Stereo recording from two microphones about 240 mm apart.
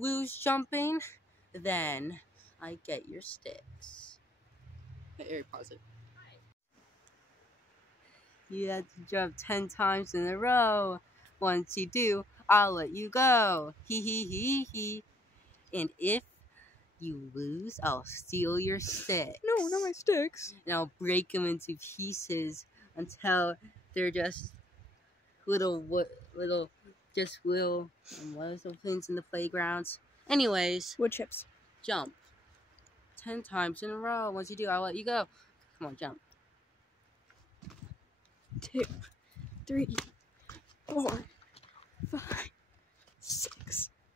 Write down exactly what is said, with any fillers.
lose jumping, then I get your sticks. Hey, Harry, pause it. You have to jump ten times in a row. Once you do, I'll let you go. Hee hee hee hee. And if you lose, I'll steal your sticks. No, not my sticks. And I'll break them into pieces until they're just little, little, just little, um, what was the things in the playgrounds? Anyways. Wood chips. Jump. Ten times in a row. Once you do, I'll let you go. Come on, jump. Two, three, four, five, six,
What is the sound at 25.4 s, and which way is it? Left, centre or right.
Speech, centre.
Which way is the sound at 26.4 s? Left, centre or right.
Left.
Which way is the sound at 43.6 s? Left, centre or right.
Centre.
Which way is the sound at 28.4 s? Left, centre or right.
Left.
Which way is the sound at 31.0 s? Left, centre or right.
Centre.